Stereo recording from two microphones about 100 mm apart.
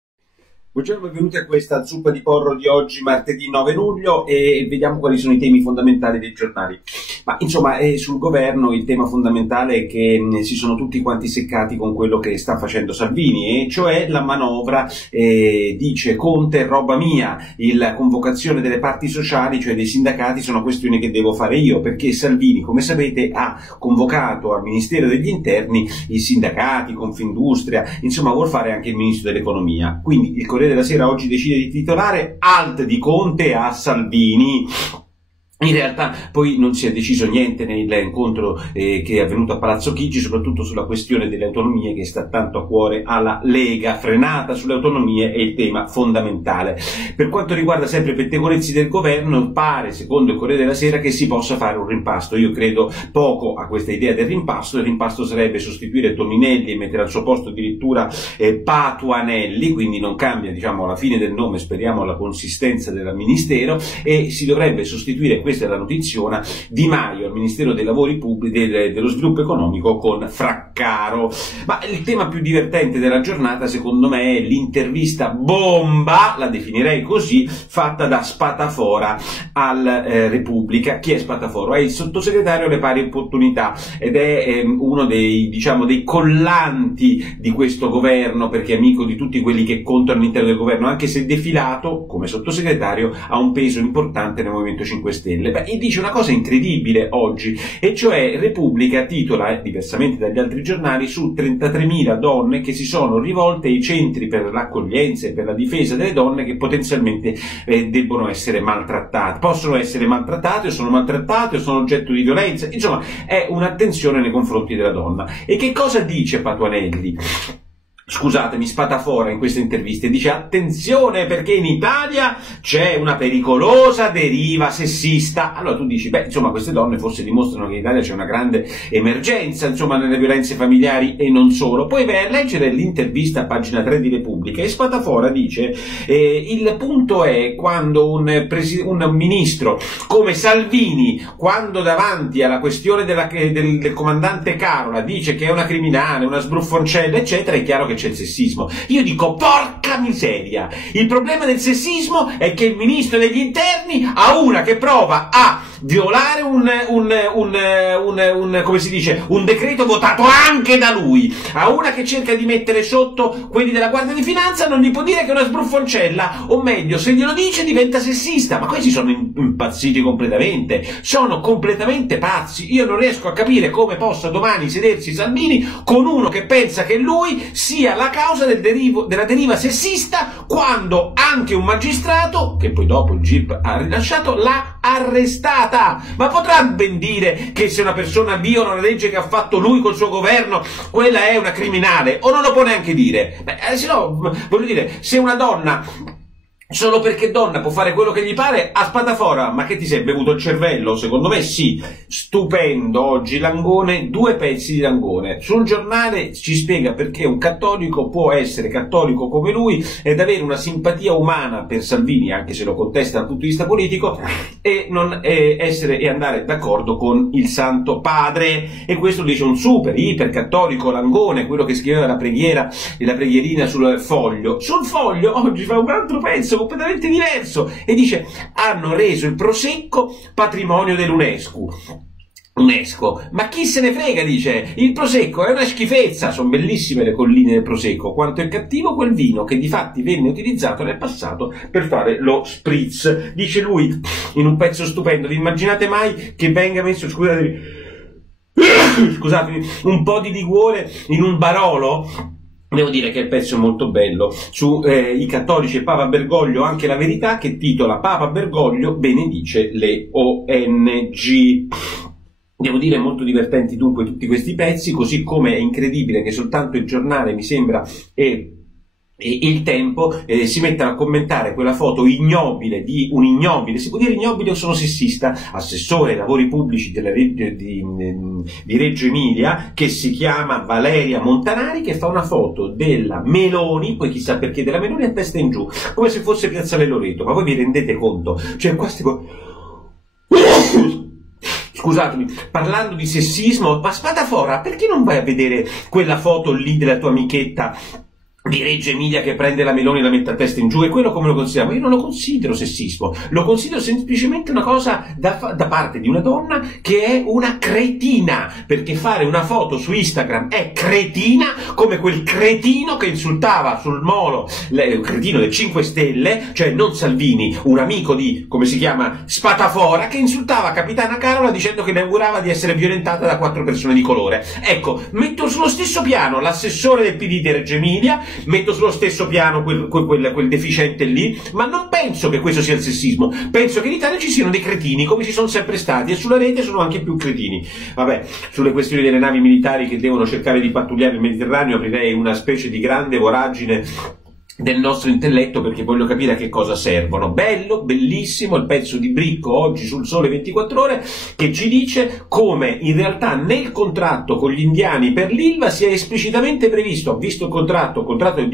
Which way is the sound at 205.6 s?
Centre (ahead or behind).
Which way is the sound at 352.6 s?
Centre (ahead or behind).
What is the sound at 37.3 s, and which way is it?
Speech, centre (ahead or behind).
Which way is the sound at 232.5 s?
Centre (ahead or behind).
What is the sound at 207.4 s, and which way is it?
Speech, centre (ahead or behind).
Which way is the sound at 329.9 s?
Centre (ahead or behind).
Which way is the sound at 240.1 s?
Centre (ahead or behind).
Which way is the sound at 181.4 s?
Centre (ahead or behind).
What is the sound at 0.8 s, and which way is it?
Speech, centre (ahead or behind).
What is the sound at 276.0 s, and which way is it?
Speech, centre (ahead or behind).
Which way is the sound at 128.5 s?
Centre (ahead or behind).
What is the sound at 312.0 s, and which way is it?
A man's voice, centre (ahead or behind).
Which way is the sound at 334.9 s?
Centre (ahead or behind).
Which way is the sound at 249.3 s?
Centre (ahead or behind).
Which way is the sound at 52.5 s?
Centre (ahead or behind).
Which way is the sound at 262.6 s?
Centre (ahead or behind).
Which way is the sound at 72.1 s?
Centre (ahead or behind).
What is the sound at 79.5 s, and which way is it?
A man's voice, centre (ahead or behind).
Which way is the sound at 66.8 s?
Centre (ahead or behind).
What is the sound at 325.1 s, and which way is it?
A man's voice, centre (ahead or behind).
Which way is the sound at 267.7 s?
Centre (ahead or behind).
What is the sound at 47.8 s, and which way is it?
A man's voice, centre (ahead or behind).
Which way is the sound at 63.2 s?
Centre (ahead or behind).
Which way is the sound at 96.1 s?
Centre (ahead or behind).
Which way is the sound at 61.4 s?
Centre (ahead or behind).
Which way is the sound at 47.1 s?
Centre (ahead or behind).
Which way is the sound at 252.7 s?
Centre (ahead or behind).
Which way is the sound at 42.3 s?
Centre (ahead or behind).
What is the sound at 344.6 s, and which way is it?
Speech, centre (ahead or behind).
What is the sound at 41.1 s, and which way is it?
Speech, centre (ahead or behind).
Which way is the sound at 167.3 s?
Centre (ahead or behind).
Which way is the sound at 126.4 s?
15° right (ahead or behind).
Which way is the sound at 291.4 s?
Centre (ahead or behind).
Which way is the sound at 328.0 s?
Centre (ahead or behind).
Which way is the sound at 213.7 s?
Centre (ahead or behind).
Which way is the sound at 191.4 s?
Centre (ahead or behind).